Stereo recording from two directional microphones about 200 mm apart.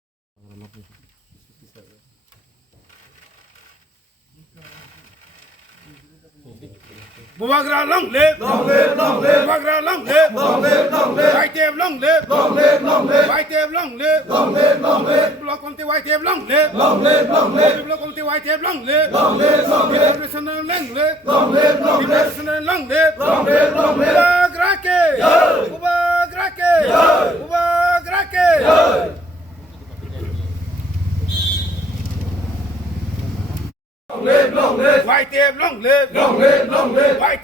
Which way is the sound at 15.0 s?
30° right (ahead or behind).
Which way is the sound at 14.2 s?
25° right (ahead or behind).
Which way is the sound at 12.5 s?
20° right (ahead or behind).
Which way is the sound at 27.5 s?
5° right (ahead or behind).